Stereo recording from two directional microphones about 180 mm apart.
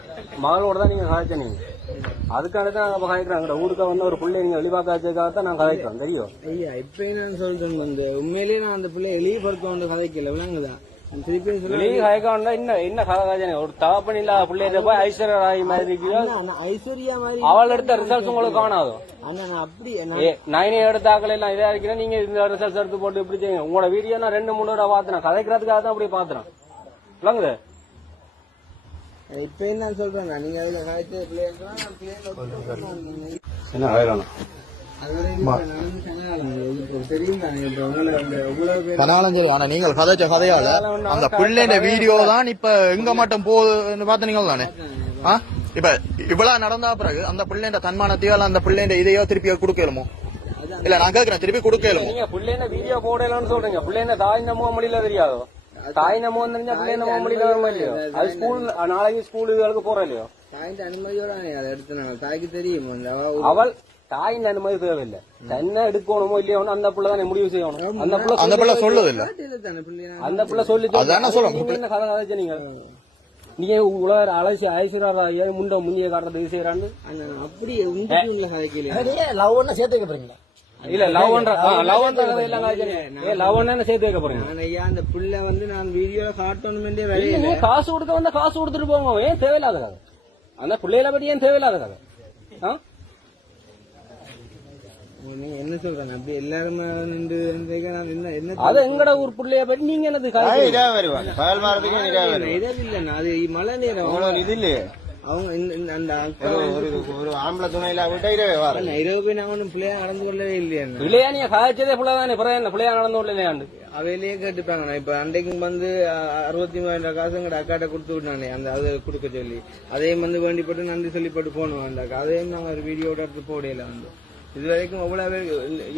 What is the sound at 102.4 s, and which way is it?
A man's voice, 35° right (ahead or behind).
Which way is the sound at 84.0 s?
35° right (ahead or behind).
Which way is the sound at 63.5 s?
20° right (ahead or behind).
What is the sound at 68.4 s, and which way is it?
Speech, 60° right (ahead or behind).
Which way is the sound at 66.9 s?
10° right (ahead or behind).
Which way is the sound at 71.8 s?
20° right (ahead or behind).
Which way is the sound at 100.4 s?
15° right (ahead or behind).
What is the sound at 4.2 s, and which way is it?
Speech, 15° right (ahead or behind).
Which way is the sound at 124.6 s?
10° left (ahead or behind).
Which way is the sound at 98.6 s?
25° right (ahead or behind).